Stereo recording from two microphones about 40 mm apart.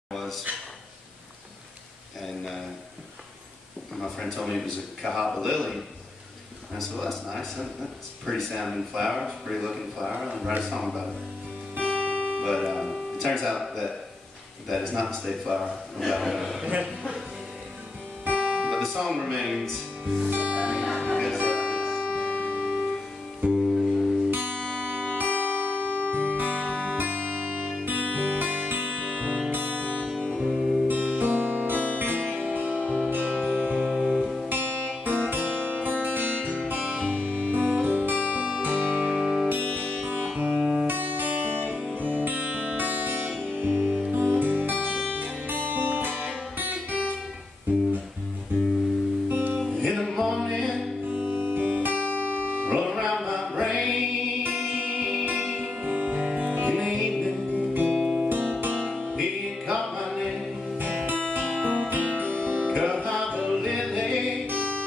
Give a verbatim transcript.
was, and uh, my friend told me it was a Cahaba lily. And I said, well, that's nice. That, that's a pretty sounding flower. It's a pretty looking flower. I'll write a song about it. But uh, it turns out that that is not the state flower. But the song remains. Because, uh, in the morning, roll around my brain. In the evening, he called my name. Cahaba lily.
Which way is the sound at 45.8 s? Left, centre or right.
Right.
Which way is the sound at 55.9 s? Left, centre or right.
Right.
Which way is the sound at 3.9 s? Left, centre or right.
Centre.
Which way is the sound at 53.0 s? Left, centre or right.
Centre.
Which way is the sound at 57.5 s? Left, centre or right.
Right.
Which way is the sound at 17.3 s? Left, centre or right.
Centre.